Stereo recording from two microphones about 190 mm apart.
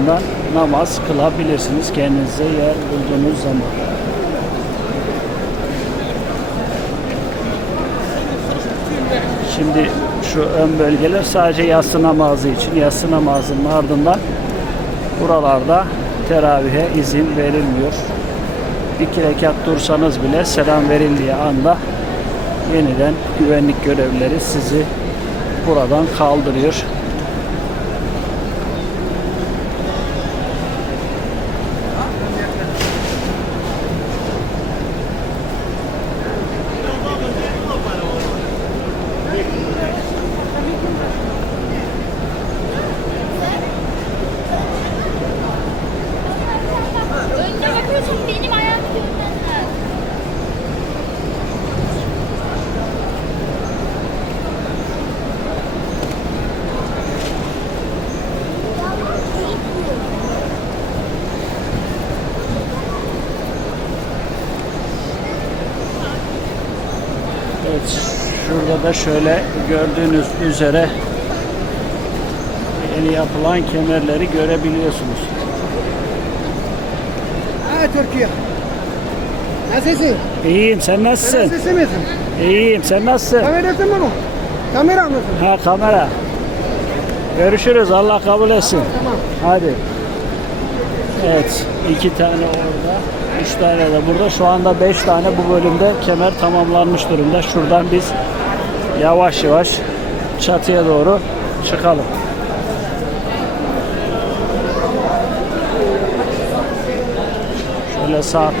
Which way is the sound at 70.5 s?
5° right (ahead or behind).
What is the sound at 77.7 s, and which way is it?
Speech, 55° right (ahead or behind).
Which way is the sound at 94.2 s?
25° right (ahead or behind).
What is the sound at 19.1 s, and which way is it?
Speech, 10° right (ahead or behind).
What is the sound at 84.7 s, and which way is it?
Speech, 15° right (ahead or behind).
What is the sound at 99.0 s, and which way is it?
Speech, 5° right (ahead or behind).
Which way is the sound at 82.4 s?
40° right (ahead or behind).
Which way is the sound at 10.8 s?
10° right (ahead or behind).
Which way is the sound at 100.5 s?
25° right (ahead or behind).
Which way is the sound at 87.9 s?
30° right (ahead or behind).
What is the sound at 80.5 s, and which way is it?
Speech, 45° right (ahead or behind).